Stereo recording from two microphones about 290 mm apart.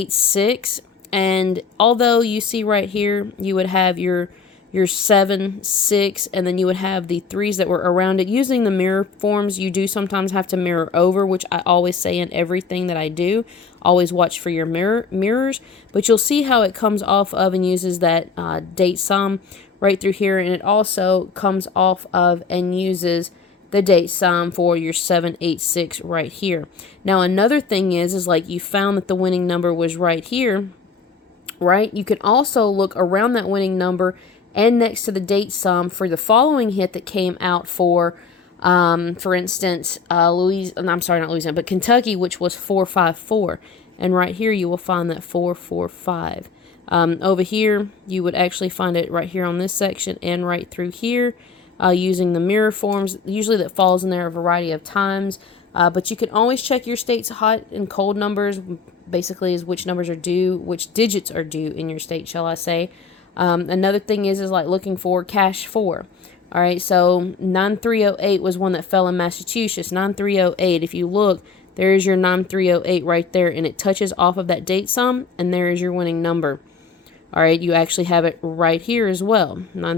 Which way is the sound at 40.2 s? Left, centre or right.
Centre.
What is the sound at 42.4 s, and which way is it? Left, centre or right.
Speech, centre.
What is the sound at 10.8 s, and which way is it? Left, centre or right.
Speech, centre.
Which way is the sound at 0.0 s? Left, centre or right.
Centre.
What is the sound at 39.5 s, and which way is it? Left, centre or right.
Speech, left.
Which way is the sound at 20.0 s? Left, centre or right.
Centre.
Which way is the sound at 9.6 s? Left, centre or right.
Centre.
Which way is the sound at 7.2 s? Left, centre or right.
Centre.